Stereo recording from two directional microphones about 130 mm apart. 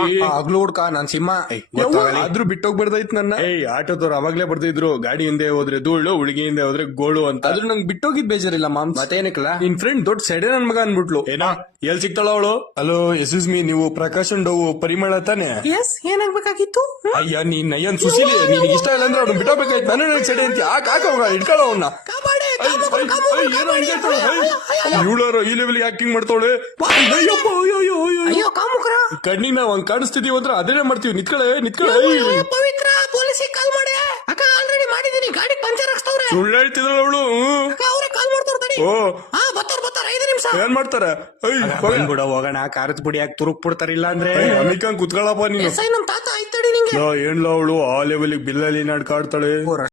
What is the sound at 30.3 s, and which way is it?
Speech, 35° left (ahead or behind).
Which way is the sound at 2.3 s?
50° left (ahead or behind).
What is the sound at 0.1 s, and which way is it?
A man's voice, 35° left (ahead or behind).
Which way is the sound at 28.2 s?
30° left (ahead or behind).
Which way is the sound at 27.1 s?
30° left (ahead or behind).